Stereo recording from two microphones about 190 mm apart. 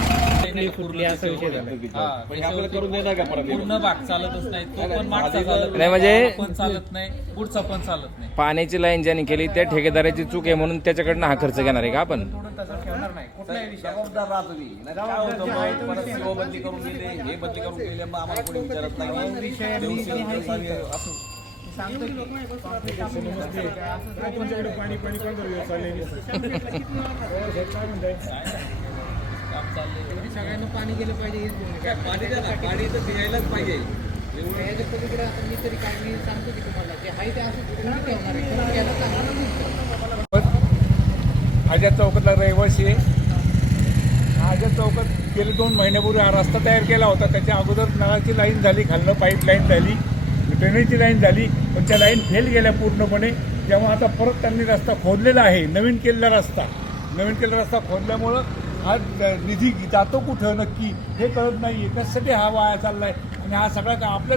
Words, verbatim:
फुटली असा विषय झाला. पूर्ण भाग चालतच नाही, तो पण मागचा चालत नाही, म्हणजे पण चालत नाही, पुढचा पण चालत नाही. पाण्याची लाईन ज्याने केली त्या ठेकेदाराची चूक आहे म्हणून त्याच्याकडनं हा खर्च घेणार आहे का आपण? ठेवणार नाही, कुठलाही विषय जबाबदार राहतो मी बदली करून गेले, हे बदली करून गेले, मग आम्हाला कोणी विचारत नाही विषय असं सांगतो पाणी पाणी सगळ्यांना पाणी गेलं पाहिजे, पाणी पाणी तर पियायलाच पाहिजे. पलीकडे आता मी तरी काय मी सांगतो की तुम्हाला जे आहे ते असं ठेवणार. आझाद चौकातला रहिवासी आझाद चौकात गेले दोन महिन्यापूर्वी हा रस्ता तयार केला होता. त्याच्या अगोदर नळाची लाईन झाली, खालनं पाईप लाईन झाली, ड्रेनेजची लाईन झाली, पण त्या लाईन फेल गेल्या पूर्णपणे. जेव्हा आता परत त्यांनी रस्ता खोदलेला आहे, नवीन केलेला रस्ता नवीन केलेला रस्ता खोदल्यामुळं हा निधी जातो कुठं नक्की हे कळत नाही आहे. कशासाठी हा वाया चालला आहे आणि हा सगळा का आपल्या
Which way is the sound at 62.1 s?
30° left (ahead or behind).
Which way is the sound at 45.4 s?
30° left (ahead or behind).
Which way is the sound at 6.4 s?
25° left (ahead or behind).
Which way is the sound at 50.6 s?
50° left (ahead or behind).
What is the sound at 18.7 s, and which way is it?
Speech, 20° right (ahead or behind).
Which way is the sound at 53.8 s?
50° left (ahead or behind).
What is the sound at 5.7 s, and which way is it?
Speech, centre (ahead or behind).